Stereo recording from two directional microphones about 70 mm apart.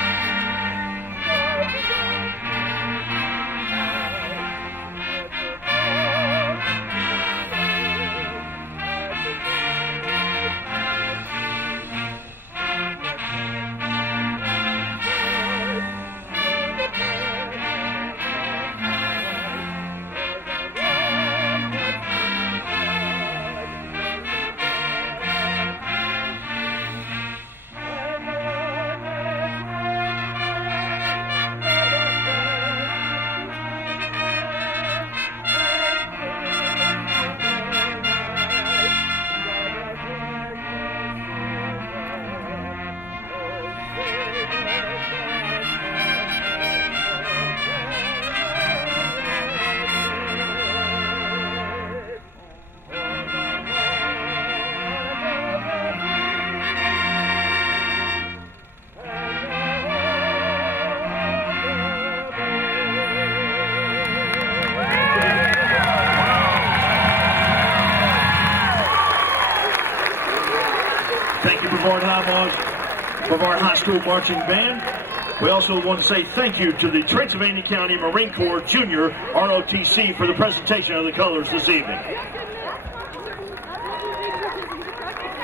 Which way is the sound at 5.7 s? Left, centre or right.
Right.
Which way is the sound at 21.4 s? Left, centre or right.
Right.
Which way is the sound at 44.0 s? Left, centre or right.
Right.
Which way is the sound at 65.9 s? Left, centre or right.
Right.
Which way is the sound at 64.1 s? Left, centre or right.
Right.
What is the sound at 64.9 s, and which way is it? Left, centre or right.
Run, right.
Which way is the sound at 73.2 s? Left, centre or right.
Right.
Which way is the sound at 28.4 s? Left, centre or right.
Right.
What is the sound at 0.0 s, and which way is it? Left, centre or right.
Music, right.